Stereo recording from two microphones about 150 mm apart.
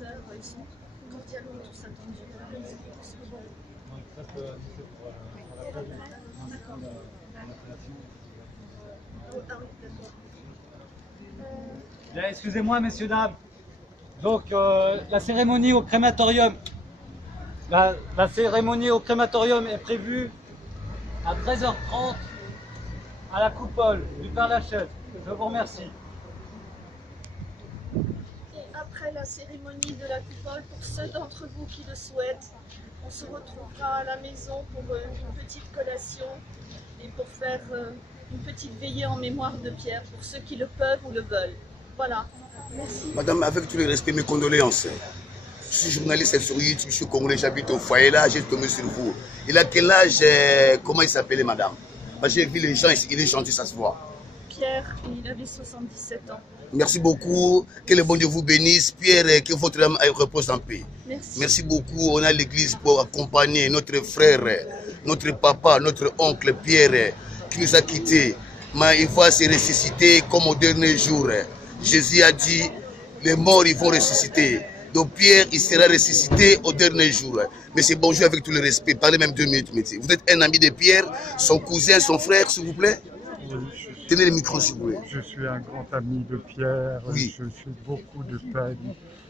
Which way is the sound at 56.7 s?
10° left (ahead or behind).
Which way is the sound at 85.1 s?
15° right (ahead or behind).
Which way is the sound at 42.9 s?
10° left (ahead or behind).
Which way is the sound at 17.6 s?
25° right (ahead or behind).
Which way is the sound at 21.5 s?
5° right (ahead or behind).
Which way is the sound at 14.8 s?
45° right (ahead or behind).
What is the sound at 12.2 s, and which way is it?
A man's voice, 5° left (ahead or behind).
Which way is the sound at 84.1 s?
15° left (ahead or behind).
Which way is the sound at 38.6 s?
5° right (ahead or behind).